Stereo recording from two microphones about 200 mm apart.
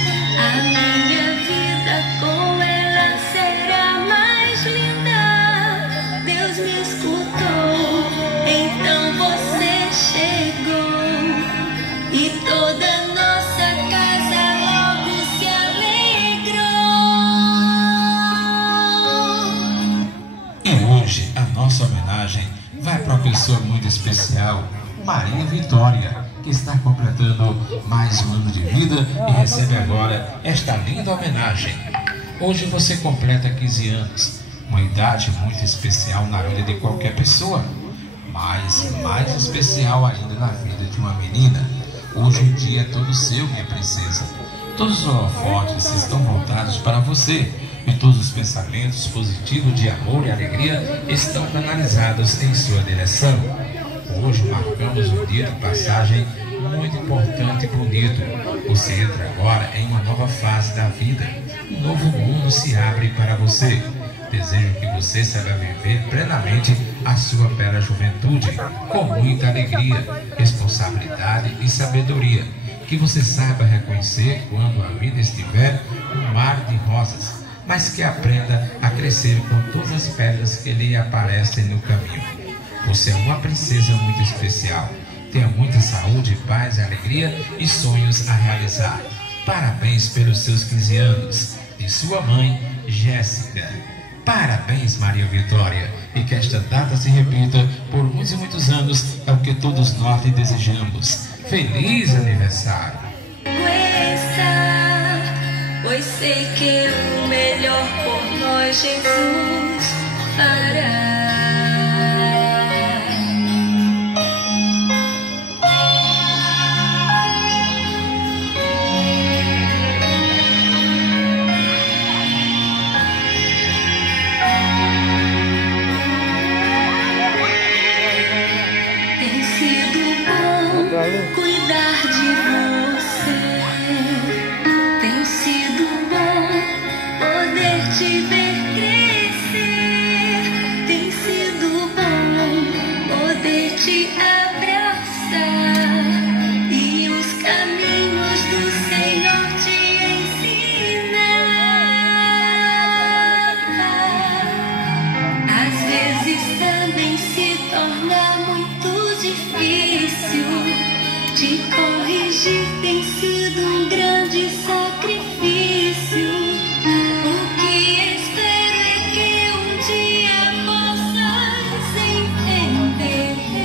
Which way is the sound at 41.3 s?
20° left (ahead or behind).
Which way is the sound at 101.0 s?
45° left (ahead or behind).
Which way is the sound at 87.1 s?
50° left (ahead or behind).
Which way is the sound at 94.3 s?
50° left (ahead or behind).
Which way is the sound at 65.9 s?
50° left (ahead or behind).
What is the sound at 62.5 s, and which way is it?
A man's voice, 50° left (ahead or behind).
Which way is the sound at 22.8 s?
30° left (ahead or behind).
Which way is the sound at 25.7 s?
20° left (ahead or behind).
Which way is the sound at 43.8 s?
20° left (ahead or behind).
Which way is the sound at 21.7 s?
35° left (ahead or behind).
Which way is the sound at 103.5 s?
50° left (ahead or behind).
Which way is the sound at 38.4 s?
30° left (ahead or behind).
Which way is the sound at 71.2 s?
45° left (ahead or behind).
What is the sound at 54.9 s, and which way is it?
A man's voice, 45° left (ahead or behind).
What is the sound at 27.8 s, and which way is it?
A man's voice, 15° left (ahead or behind).